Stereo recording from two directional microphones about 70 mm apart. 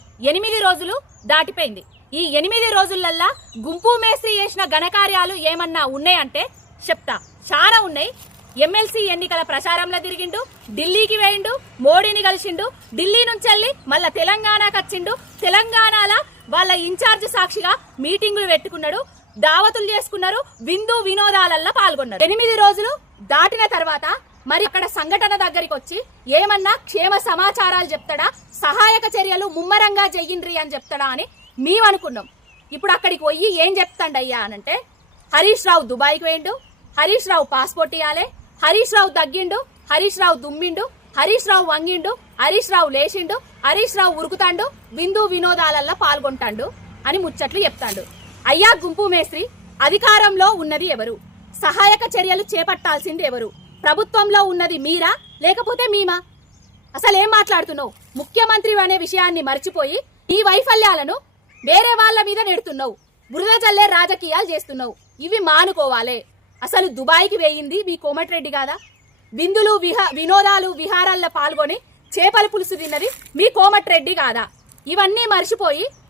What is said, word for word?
ఎనిమిది రోజులు దాటిపోయింది. ఈ ఎనిమిది రోజులల్లా గుంపు మేస్త్రి చేసిన ఘనకార్యాలు ఏమన్నా ఉన్నాయంటే చెప్తా, చాలా ఉన్నాయి. ఎమ్మెల్సీ ఎన్నికల ప్రచారంలో తిరిగిండు, ఢిల్లీకి వేయిండు, మోడీని కలిసిండు, ఢిల్లీ నుంచి వెళ్ళి మళ్ళా తెలంగాణకు వచ్చిండు, తెలంగాణలో వాళ్ళ ఇన్ఛార్జ్ సాక్షిగా మీటింగులు పెట్టుకున్నాడు, దావతులు చేసుకున్నారు, విందు వినోదాలల్లో పాల్గొన్నారు. ఎనిమిది రోజులు దాటిన తర్వాత మరి అక్కడ సంఘటన దగ్గరికి వచ్చి ఏమన్నా క్షేమ సమాచారాలు చెప్తాడా, సహాయక చర్యలు ముమ్మరంగా చెయ్యిండ్రి అని చెప్తాడా అని మేము అనుకున్నాం. ఇప్పుడు అక్కడికి పోయి ఏం చెప్తాండయ్యా అనంటే, హరీష్ రావు దుబాయ్కి వేయండు, హరీష్ రావు పాస్పోర్ట్ ఇవ్వాలి, హరీష్ రావు తగ్గిండు, హరీష్ రావు దుమ్మిండు, హరీష్ రావు వంగిండు, హరీష్ రావు లేచిండు, హరీష్ రావు ఉరుకుతాండు, విందు వినోదాలల్లో పాల్గొంటాండు అని ముచ్చట్లు చెప్తాండు. అయ్యా గుంపు మేస్త్రి, అధికారంలో ఉన్నది ఎవరు? సహాయక చర్యలు చేపట్టాల్సింది ఎవరు? ప్రభుత్వంలో ఉన్నది మీరా లేకపోతే మేమా? అసలేం మాట్లాడుతున్నావు? ముఖ్యమంత్రి అనే విషయాన్ని మర్చిపోయి ఈ వైఫల్యాలను వేరే వాళ్ళ మీద నెడుతున్నావు, బురద జల్లే రాజకీయాలు చేస్తున్నావు. ఇవి మానుకోవాలే. అసలు దుబాయ్కి వేయింది మీ కోమటిరెడ్డి కాదా? విందులు విహా వినోదాలు విహారాల్లో పాల్గొని చేపల పులుసు తిన్నది మీ కోమటిరెడ్డి కాదా? ఇవన్నీ మర్చిపోయి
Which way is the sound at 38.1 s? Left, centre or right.
Left.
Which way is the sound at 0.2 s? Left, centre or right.
Left.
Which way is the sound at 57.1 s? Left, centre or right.
Left.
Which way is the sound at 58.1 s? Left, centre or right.
Left.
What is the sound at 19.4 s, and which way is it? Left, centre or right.
A woman's voice, left.